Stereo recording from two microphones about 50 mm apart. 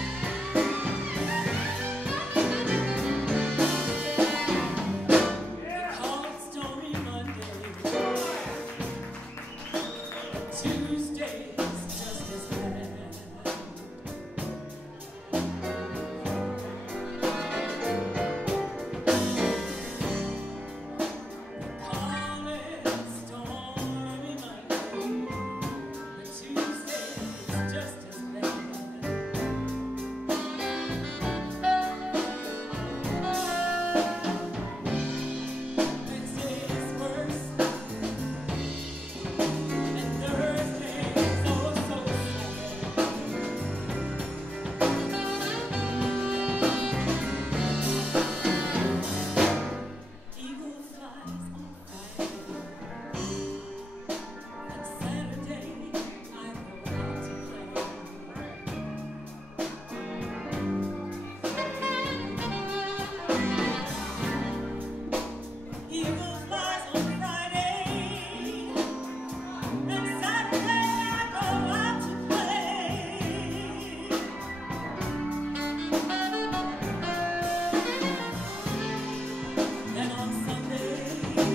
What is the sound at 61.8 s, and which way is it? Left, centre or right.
Music, right.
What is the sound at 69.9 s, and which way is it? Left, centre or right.
Music, right.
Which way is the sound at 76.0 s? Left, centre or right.
Right.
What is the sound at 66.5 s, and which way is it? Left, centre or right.
Music, right.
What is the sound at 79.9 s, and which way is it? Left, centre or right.
Music, right.